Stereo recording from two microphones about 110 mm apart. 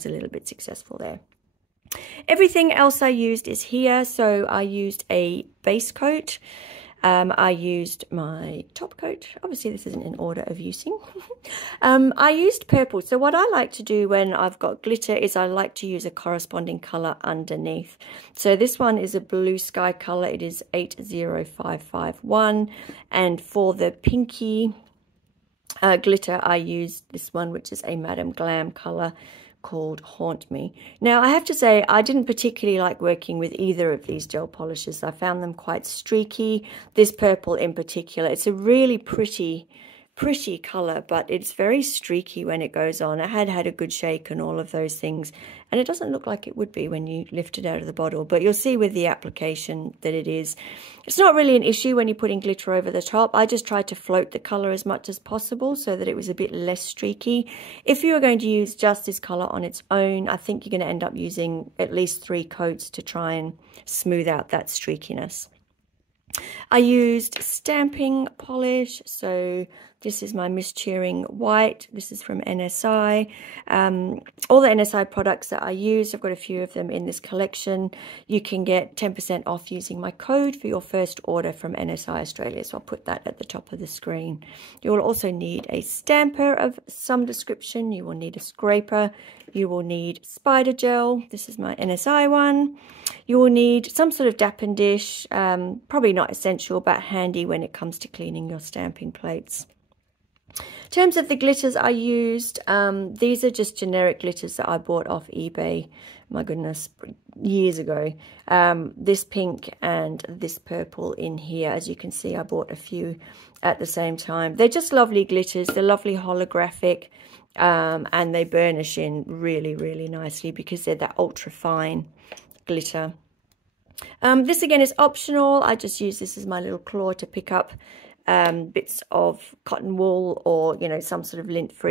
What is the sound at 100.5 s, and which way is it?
A woman's voice, 35° right (ahead or behind).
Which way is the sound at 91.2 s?
65° right (ahead or behind).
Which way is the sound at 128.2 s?
90° right.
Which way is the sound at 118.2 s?
85° right.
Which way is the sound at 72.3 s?
85° right.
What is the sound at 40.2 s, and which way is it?
Speech, 65° right (ahead or behind).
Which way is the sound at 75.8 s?
55° right (ahead or behind).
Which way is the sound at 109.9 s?
40° right (ahead or behind).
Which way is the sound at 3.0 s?
90° right.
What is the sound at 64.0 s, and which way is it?
Speech, 90° right.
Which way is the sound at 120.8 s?
45° right (ahead or behind).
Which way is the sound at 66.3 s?
85° right.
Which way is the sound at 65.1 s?
80° right.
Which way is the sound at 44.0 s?
90° right.